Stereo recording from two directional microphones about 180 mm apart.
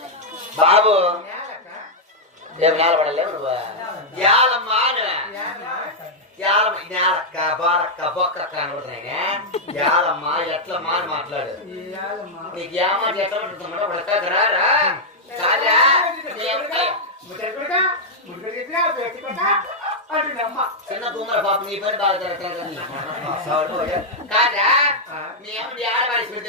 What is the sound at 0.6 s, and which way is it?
Speech, 35° right (ahead or behind).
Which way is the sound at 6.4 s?
35° right (ahead or behind).